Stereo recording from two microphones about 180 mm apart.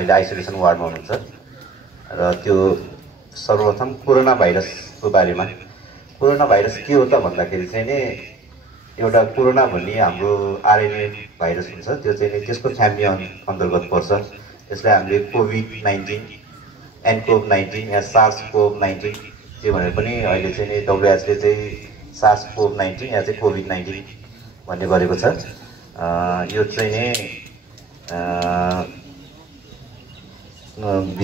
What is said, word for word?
Isolation वार्डमा हुनुहुन्छ र त्यो सर्वप्रथम कोरोना भाइरसको बारेमा कोरोना भाइरस के हो त भन्दाखेरि चाहिँ नि एउटा कोरोना भन्ने हाम्रो आरएनए भाइरस हुन्छ त्यो चाहिँ नि त्यसको फ्यामिली अन्तर्गत पर्छ। त्यसलाई हामीले कोभिड नाइन्टिन एनकोभ नाइन्टिन या सार्स कोभ नाइन्टिन त्यो भनेर पनि अहिले चाहिँ नि डब्लुएचले चाहिँ सार्स कोभ नाइन्टिन या चाहिँ कोभिड नाइन्टिन भन्ने गरेको छ। यो चाहिँ नि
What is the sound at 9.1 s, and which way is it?
Speech, 40° left (ahead or behind).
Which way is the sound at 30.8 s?
Centre (ahead or behind).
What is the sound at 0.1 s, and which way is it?
Speech, 15° left (ahead or behind).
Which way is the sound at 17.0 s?
45° left (ahead or behind).